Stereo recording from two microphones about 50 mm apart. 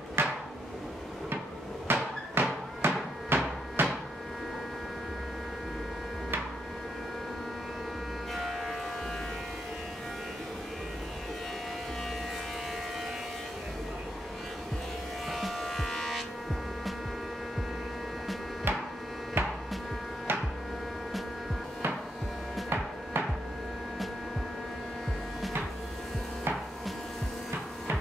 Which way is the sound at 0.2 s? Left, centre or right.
Right.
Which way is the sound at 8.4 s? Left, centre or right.
Centre.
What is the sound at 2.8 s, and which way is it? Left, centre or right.
Hammer, right.